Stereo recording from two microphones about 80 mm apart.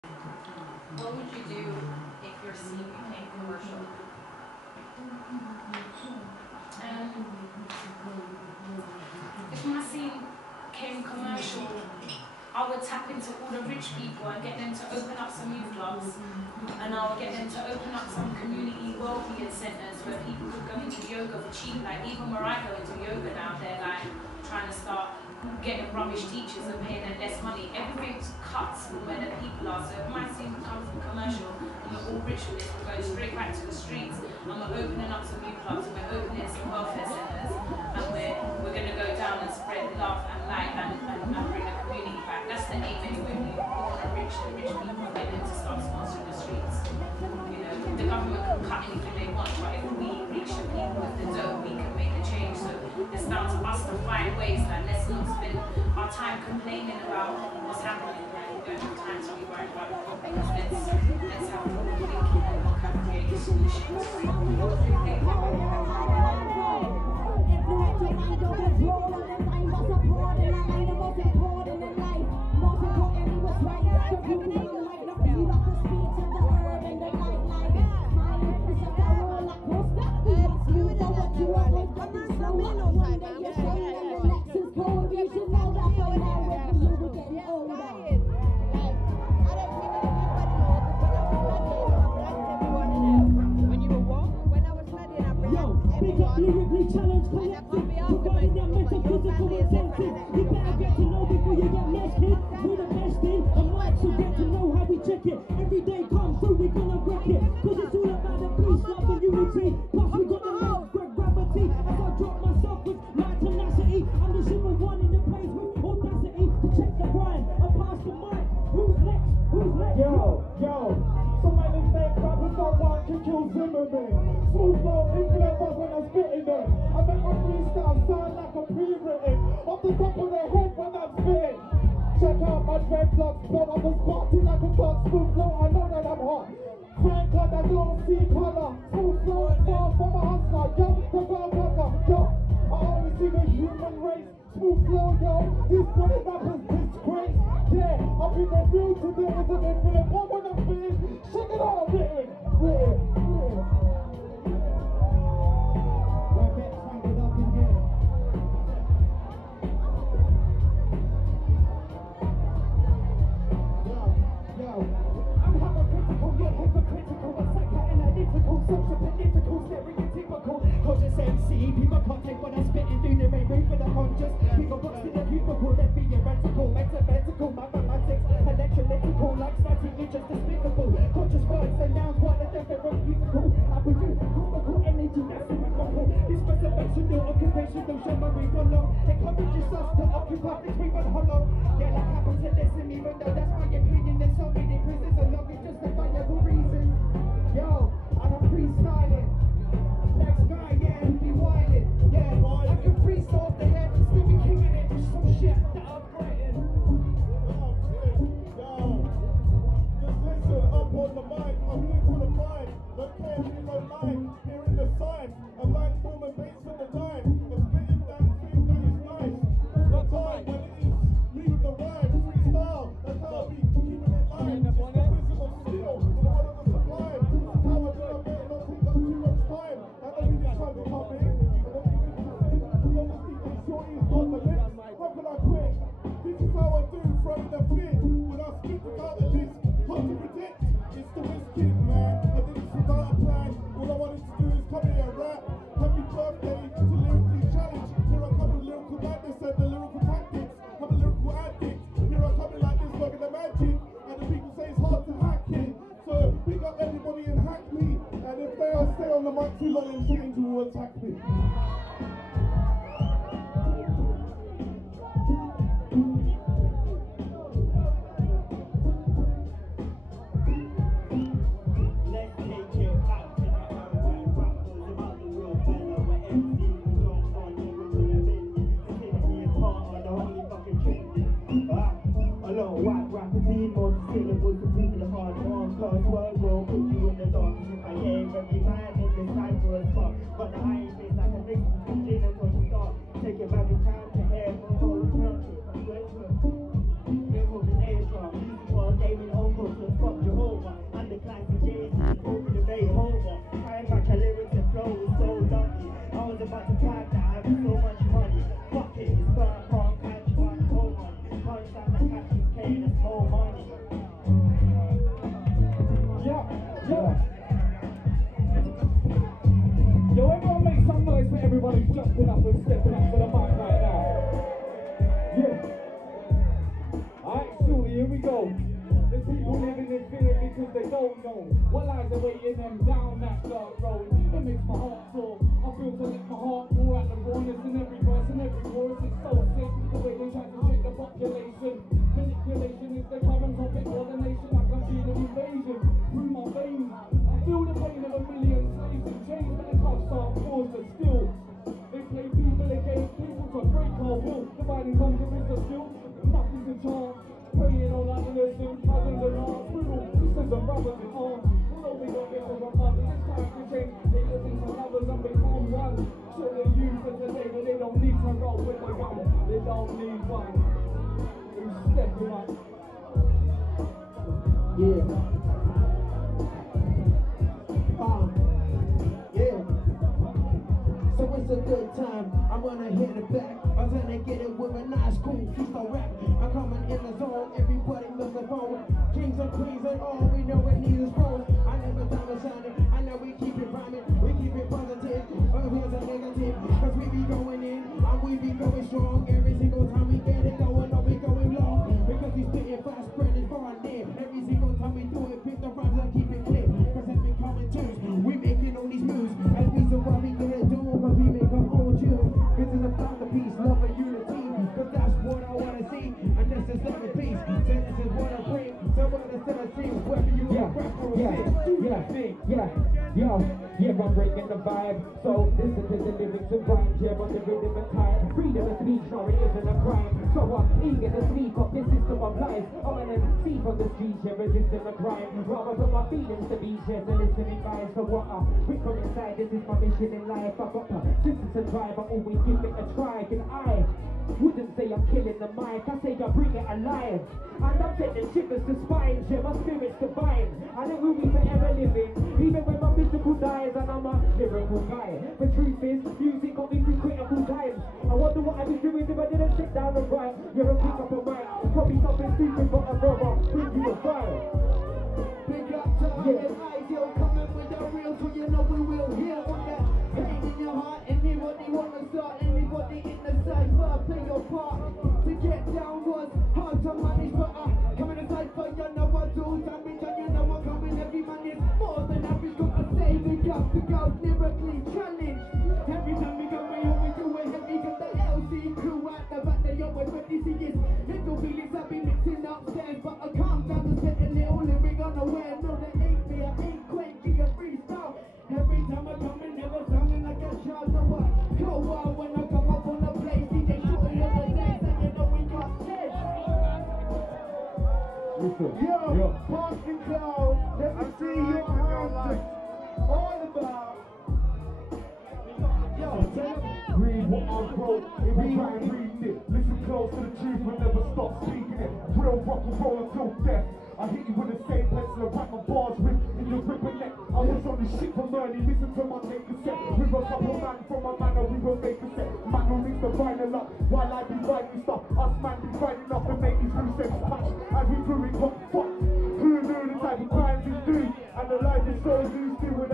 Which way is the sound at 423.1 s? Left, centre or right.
Left.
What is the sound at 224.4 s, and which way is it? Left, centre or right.
Music, left.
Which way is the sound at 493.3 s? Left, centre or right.
Left.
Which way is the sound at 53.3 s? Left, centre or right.
Centre.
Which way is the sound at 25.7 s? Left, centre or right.
Centre.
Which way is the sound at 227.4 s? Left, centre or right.
Centre.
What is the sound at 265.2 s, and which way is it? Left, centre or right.
Music, left.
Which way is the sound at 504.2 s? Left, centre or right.
Centre.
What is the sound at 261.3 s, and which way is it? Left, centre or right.
Music, right.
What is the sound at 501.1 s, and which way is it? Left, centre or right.
Music, centre.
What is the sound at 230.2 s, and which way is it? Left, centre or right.
Music, left.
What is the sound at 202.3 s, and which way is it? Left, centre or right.
Music, centre.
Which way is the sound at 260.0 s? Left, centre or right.
Left.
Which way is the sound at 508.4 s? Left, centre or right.
Centre.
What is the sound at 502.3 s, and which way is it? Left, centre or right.
Music, centre.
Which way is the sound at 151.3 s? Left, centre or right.
Centre.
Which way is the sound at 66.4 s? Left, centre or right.
Right.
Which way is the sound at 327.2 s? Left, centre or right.
Left.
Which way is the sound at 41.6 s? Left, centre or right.
Centre.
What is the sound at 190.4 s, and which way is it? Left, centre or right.
Speech, left.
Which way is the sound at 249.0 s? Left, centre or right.
Left.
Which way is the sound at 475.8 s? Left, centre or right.
Left.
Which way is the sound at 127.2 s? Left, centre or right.
Centre.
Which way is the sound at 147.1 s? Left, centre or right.
Centre.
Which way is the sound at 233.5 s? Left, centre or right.
Centre.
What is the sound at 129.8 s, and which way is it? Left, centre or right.
Music, left.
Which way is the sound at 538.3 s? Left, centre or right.
Left.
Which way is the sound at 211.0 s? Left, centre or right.
Centre.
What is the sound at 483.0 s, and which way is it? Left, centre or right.
Music, centre.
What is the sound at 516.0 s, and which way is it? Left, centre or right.
Music, centre.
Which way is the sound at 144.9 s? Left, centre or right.
Centre.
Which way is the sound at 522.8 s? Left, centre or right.
Centre.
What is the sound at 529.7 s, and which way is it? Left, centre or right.
Music, centre.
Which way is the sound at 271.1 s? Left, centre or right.
Left.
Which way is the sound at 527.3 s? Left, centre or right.
Centre.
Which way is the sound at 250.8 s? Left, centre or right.
Left.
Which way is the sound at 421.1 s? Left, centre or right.
Left.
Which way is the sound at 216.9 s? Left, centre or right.
Left.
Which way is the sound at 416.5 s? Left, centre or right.
Left.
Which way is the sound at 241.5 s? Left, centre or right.
Left.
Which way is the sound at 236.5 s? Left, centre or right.
Left.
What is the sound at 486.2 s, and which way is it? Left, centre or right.
Music, centre.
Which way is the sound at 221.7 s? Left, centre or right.
Left.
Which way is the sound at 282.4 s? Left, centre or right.
Centre.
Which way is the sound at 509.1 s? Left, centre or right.
Centre.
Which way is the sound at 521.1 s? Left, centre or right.
Centre.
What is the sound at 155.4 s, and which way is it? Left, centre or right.
Music, centre.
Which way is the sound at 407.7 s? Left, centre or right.
Left.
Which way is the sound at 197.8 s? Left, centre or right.
Centre.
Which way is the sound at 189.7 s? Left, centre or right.
Centre.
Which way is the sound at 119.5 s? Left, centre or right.
Centre.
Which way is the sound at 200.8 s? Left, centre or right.
Left.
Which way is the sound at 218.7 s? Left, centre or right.
Left.